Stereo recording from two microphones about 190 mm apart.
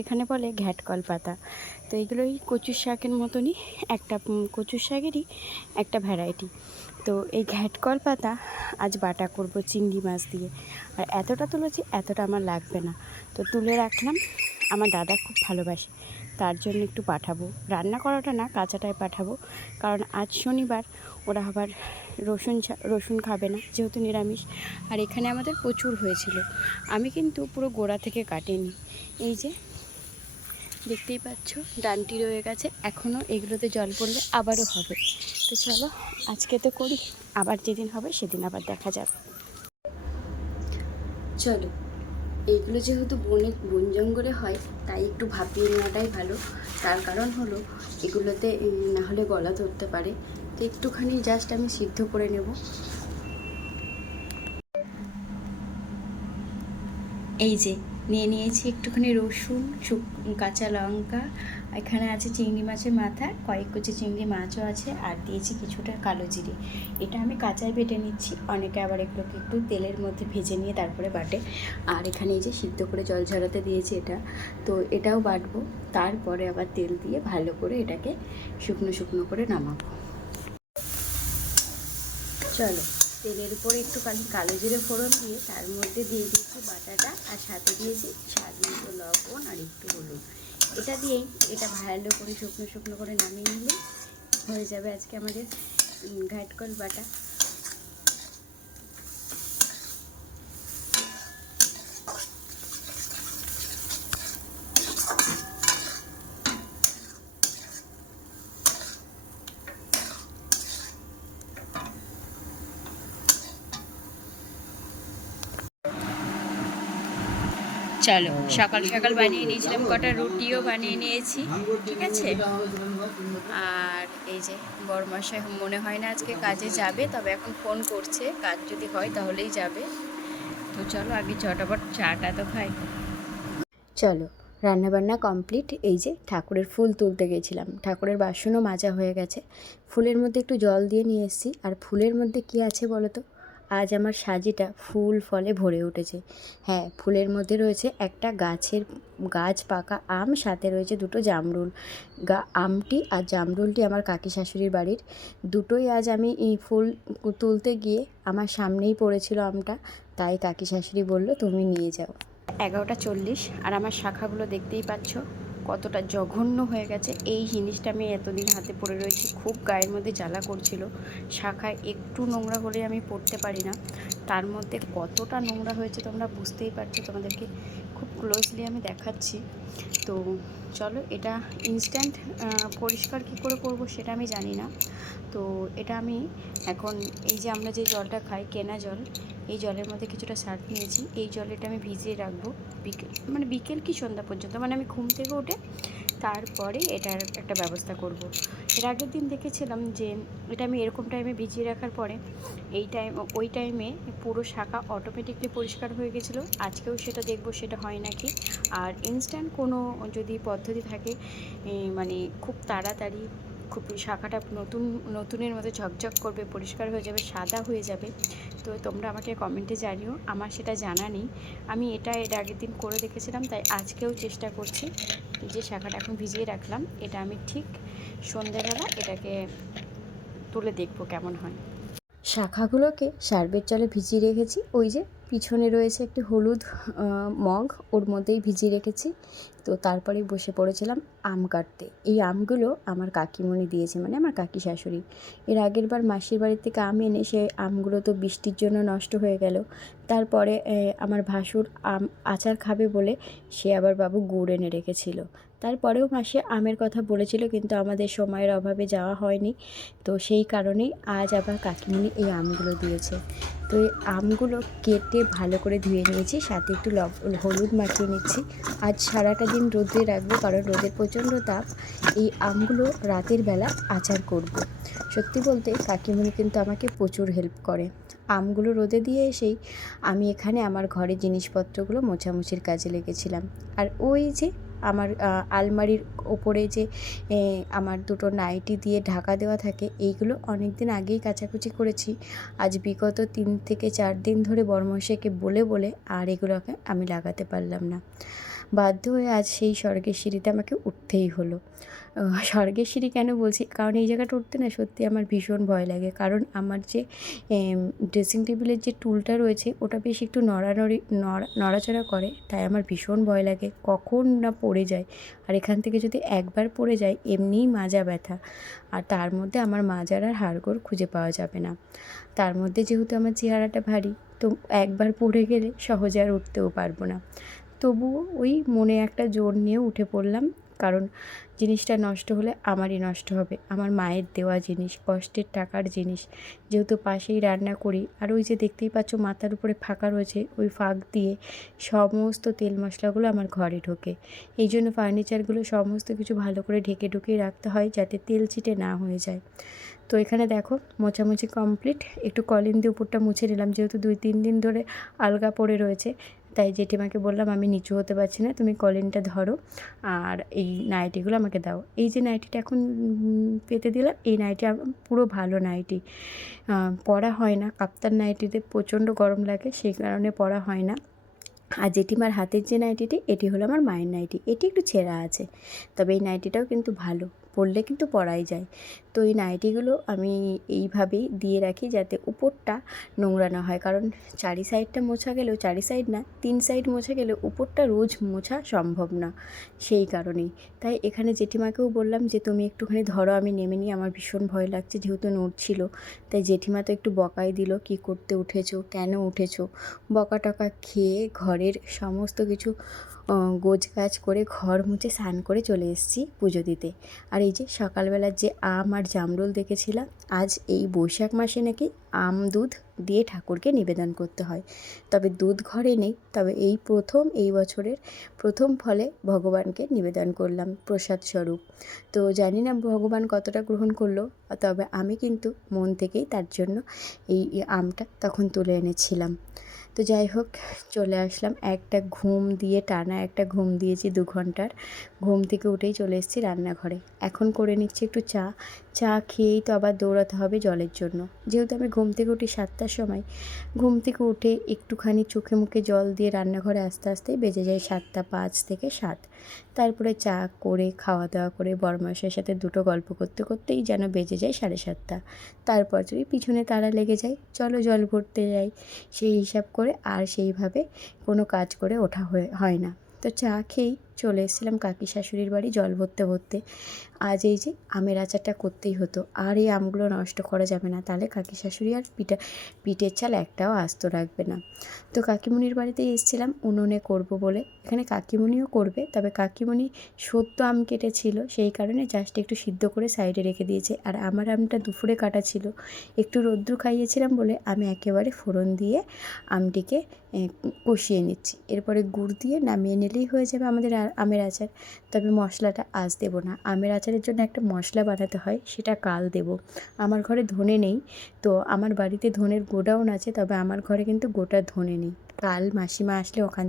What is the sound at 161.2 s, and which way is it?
Speech, 15° left (ahead or behind).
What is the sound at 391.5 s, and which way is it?
A woman's voice, 5° left (ahead or behind).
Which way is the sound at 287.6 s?
15° left (ahead or behind).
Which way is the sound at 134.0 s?
25° left (ahead or behind).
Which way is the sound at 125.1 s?
Centre (ahead or behind).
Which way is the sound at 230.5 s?
5° right (ahead or behind).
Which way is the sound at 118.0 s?
Centre (ahead or behind).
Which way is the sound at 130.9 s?
5° right (ahead or behind).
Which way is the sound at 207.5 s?
Centre (ahead or behind).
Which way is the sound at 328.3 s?
10° left (ahead or behind).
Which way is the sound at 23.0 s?
10° right (ahead or behind).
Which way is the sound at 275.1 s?
20° left (ahead or behind).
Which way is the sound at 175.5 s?
10° right (ahead or behind).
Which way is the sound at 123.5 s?
Centre (ahead or behind).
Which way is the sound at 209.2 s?
Centre (ahead or behind).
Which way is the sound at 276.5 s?
20° left (ahead or behind).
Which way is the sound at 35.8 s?
30° right (ahead or behind).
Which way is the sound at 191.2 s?
10° right (ahead or behind).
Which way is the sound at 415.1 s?
15° left (ahead or behind).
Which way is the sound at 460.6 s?
15° left (ahead or behind).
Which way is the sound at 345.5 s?
5° left (ahead or behind).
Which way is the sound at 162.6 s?
10° right (ahead or behind).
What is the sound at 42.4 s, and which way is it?
A woman's voice, 20° left (ahead or behind).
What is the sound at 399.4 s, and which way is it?
A woman's voice, 20° left (ahead or behind).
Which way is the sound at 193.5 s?
5° right (ahead or behind).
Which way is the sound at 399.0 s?
10° left (ahead or behind).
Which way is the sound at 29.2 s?
15° right (ahead or behind).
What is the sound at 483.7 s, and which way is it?
Speech, 10° left (ahead or behind).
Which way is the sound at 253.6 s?
10° left (ahead or behind).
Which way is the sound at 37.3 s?
10° right (ahead or behind).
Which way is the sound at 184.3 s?
10° right (ahead or behind).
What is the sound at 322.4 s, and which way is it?
A woman's voice, 10° left (ahead or behind).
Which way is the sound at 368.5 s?
10° left (ahead or behind).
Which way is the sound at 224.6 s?
25° right (ahead or behind).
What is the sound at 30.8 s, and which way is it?
Speech, 5° right (ahead or behind).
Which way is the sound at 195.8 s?
5° right (ahead or behind).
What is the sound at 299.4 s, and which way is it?
Speech, 10° left (ahead or behind).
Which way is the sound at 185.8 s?
10° right (ahead or behind).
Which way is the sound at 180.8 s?
10° right (ahead or behind).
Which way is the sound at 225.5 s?
5° right (ahead or behind).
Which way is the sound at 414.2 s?
20° left (ahead or behind).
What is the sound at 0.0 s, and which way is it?
Speech, 10° right (ahead or behind).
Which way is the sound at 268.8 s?
20° left (ahead or behind).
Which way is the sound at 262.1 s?
20° left (ahead or behind).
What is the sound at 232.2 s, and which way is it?
A woman's voice, 30° left (ahead or behind).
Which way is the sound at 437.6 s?
5° left (ahead or behind).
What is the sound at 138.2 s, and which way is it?
Speech, 10° left (ahead or behind).